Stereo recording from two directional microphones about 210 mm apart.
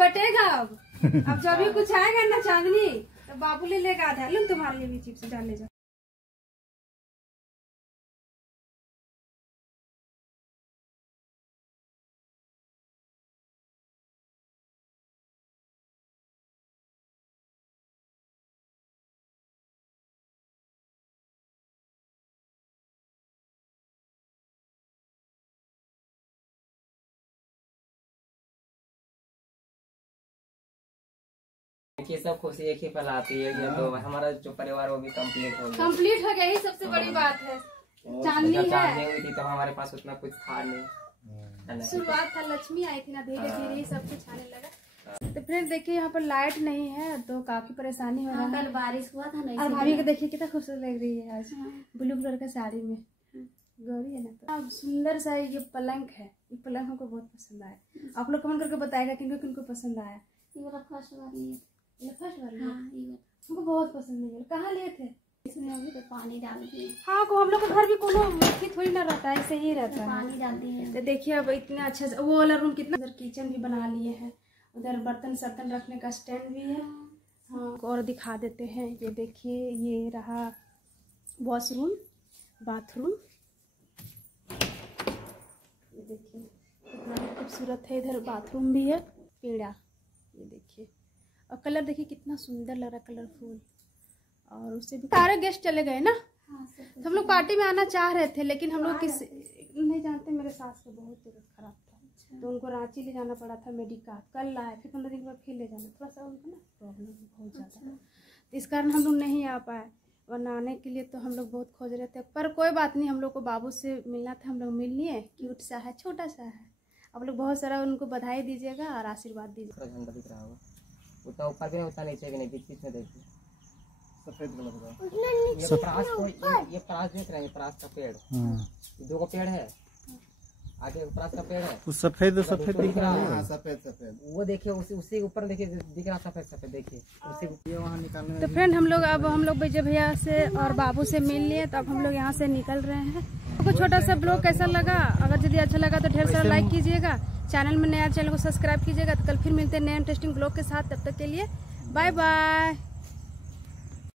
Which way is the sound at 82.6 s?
20° left (ahead or behind).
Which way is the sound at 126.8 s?
30° left (ahead or behind).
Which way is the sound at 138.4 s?
5° right (ahead or behind).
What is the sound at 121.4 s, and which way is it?
Speech, 15° left (ahead or behind).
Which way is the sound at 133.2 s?
35° left (ahead or behind).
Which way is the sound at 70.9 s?
5° left (ahead or behind).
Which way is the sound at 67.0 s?
Centre (ahead or behind).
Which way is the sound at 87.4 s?
5° right (ahead or behind).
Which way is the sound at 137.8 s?
15° left (ahead or behind).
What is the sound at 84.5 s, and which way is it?
Door, 20° left (ahead or behind).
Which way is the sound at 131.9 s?
10° right (ahead or behind).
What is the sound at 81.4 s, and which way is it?
Speech, centre (ahead or behind).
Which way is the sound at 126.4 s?
15° left (ahead or behind).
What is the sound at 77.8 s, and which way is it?
Speech, 5° right (ahead or behind).